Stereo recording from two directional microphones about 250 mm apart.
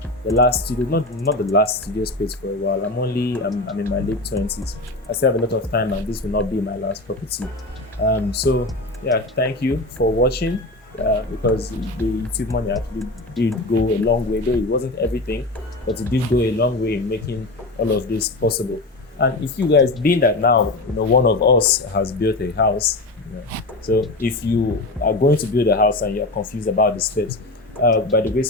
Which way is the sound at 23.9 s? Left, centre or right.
Left.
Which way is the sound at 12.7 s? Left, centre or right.
Centre.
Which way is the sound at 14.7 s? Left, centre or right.
Left.